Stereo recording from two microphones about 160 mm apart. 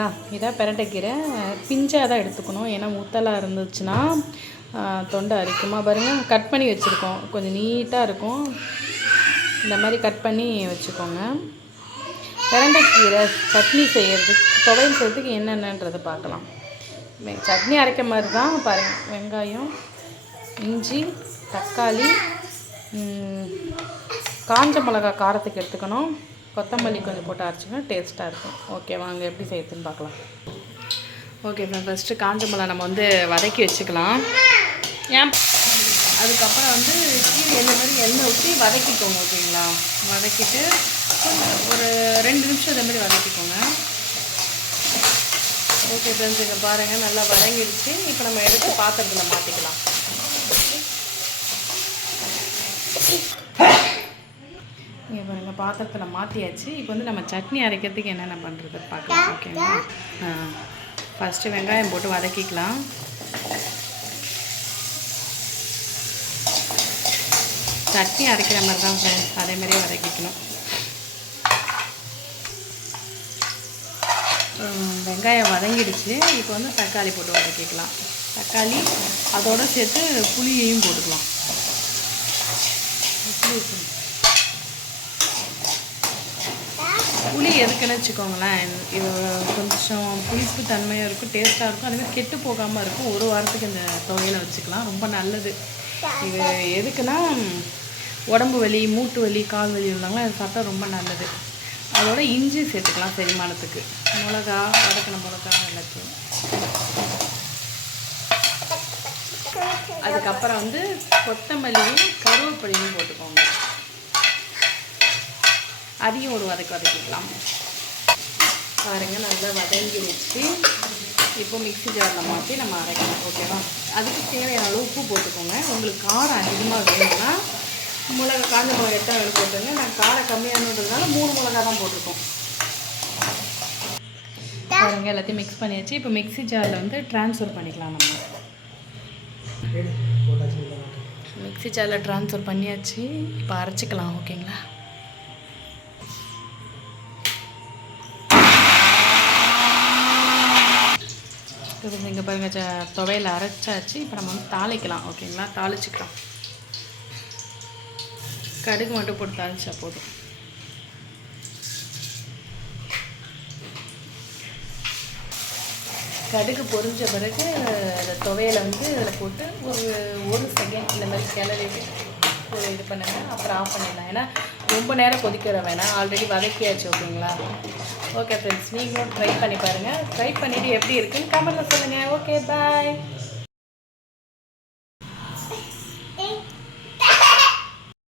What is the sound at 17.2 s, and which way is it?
A child's voice, 5° left (ahead or behind).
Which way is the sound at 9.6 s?
5° left (ahead or behind).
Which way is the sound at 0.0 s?
5° left (ahead or behind).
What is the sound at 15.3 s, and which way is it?
A child's voice, 5° left (ahead or behind).